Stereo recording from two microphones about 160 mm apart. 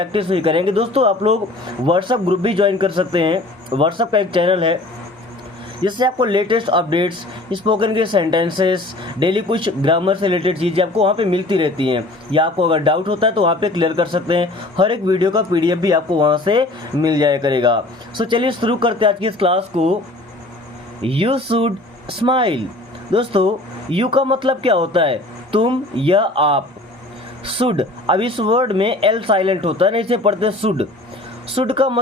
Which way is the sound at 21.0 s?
35° right (ahead or behind).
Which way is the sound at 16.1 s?
30° right (ahead or behind).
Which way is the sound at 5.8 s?
30° right (ahead or behind).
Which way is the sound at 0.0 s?
35° right (ahead or behind).